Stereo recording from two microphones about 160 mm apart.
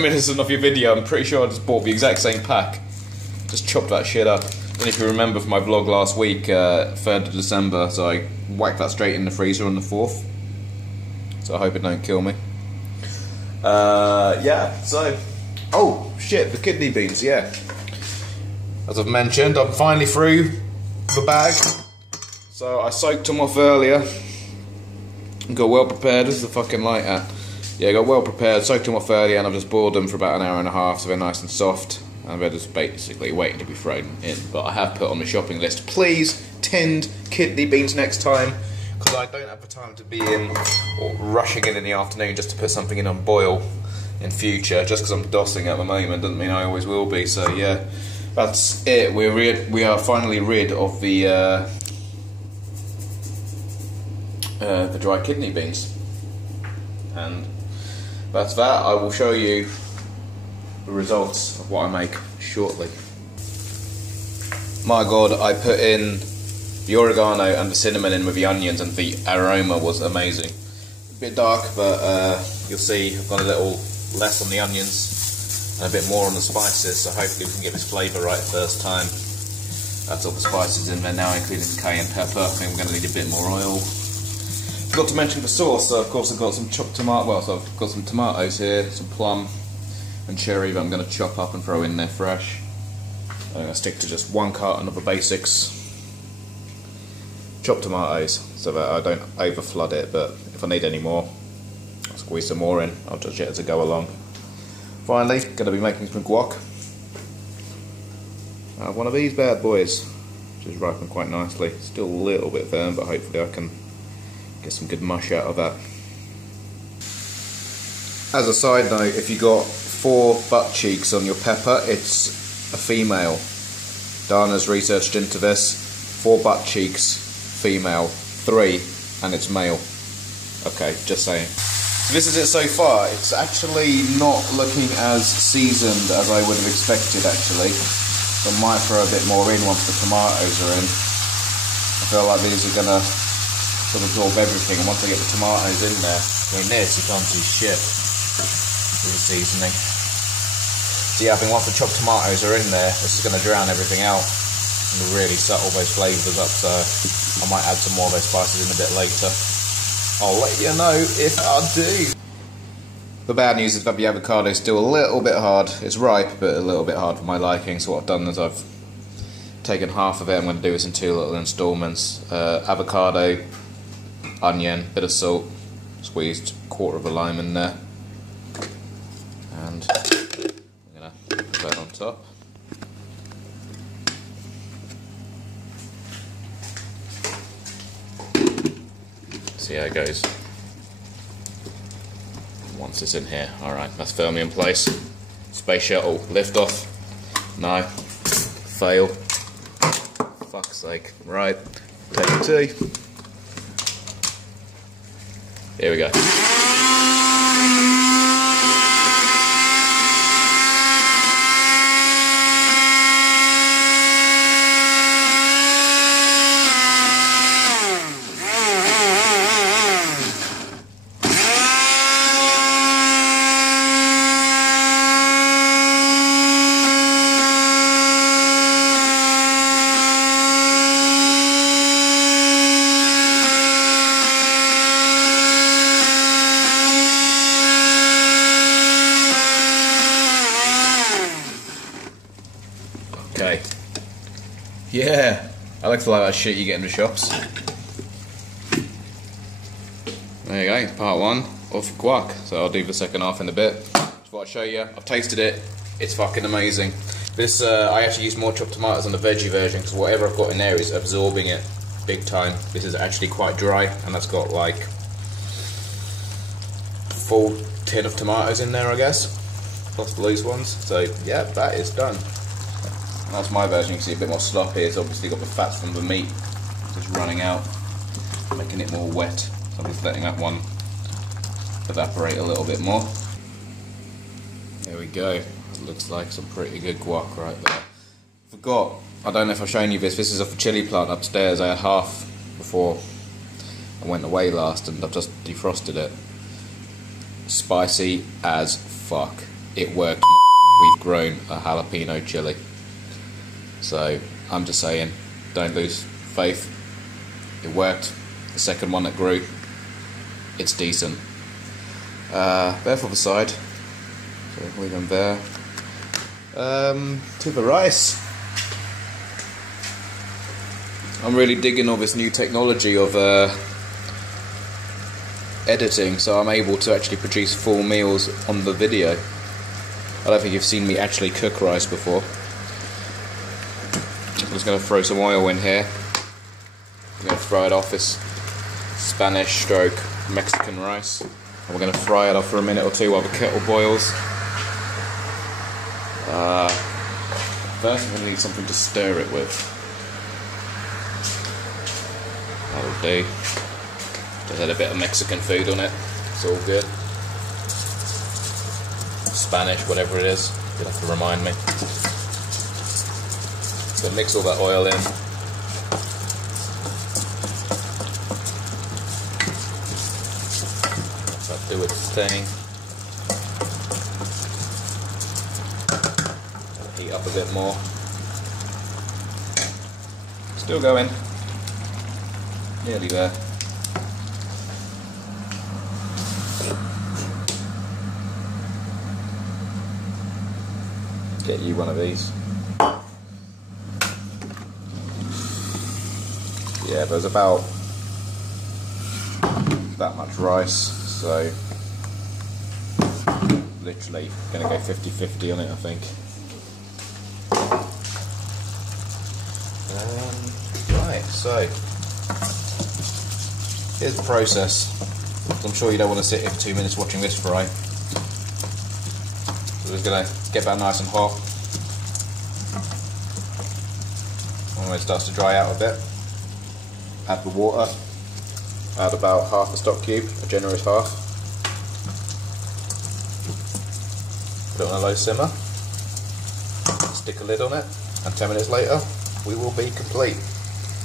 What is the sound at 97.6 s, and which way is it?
Speech, 5° right (ahead or behind).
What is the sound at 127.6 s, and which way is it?
Speech, centre (ahead or behind).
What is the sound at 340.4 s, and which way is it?
Speech, 25° left (ahead or behind).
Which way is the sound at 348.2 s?
20° left (ahead or behind).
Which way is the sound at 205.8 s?
5° right (ahead or behind).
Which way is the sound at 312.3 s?
Centre (ahead or behind).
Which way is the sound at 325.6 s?
Centre (ahead or behind).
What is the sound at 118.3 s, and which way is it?
Sizzle, 5° left (ahead or behind).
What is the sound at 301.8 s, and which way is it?
Speech, centre (ahead or behind).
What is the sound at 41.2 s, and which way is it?
Speech, 5° right (ahead or behind).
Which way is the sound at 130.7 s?
Centre (ahead or behind).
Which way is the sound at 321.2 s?
Centre (ahead or behind).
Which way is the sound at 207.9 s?
15° left (ahead or behind).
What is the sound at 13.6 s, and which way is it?
Speech, 10° left (ahead or behind).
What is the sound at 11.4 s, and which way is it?
Speech, centre (ahead or behind).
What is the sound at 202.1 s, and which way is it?
Speech, 5° right (ahead or behind).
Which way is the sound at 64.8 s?
Centre (ahead or behind).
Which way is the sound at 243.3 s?
20° right (ahead or behind).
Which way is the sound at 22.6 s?
Centre (ahead or behind).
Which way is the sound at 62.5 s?
10° right (ahead or behind).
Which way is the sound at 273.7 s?
25° right (ahead or behind).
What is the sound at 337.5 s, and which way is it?
Speech, centre (ahead or behind).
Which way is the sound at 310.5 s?
Centre (ahead or behind).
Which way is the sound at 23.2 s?
Centre (ahead or behind).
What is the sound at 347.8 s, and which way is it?
Speech, 30° left (ahead or behind).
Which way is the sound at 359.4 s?
30° right (ahead or behind).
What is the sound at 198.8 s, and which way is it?
Speech, 25° left (ahead or behind).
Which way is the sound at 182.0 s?
5° left (ahead or behind).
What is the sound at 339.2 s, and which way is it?
Speech, centre (ahead or behind).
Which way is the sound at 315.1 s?
5° right (ahead or behind).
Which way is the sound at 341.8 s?
5° right (ahead or behind).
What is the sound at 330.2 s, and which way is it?
Speech, 5° right (ahead or behind).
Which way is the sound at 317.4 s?
15° right (ahead or behind).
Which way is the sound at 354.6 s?
Centre (ahead or behind).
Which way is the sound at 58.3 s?
5° right (ahead or behind).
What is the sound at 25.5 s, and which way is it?
Speech, centre (ahead or behind).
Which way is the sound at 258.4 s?
25° right (ahead or behind).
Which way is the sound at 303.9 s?
Centre (ahead or behind).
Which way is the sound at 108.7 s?
10° left (ahead or behind).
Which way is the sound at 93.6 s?
25° right (ahead or behind).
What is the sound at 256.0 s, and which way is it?
Speech, 5° right (ahead or behind).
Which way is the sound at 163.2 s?
5° left (ahead or behind).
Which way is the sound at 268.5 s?
30° right (ahead or behind).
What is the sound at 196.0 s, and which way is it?
Speech, 5° right (ahead or behind).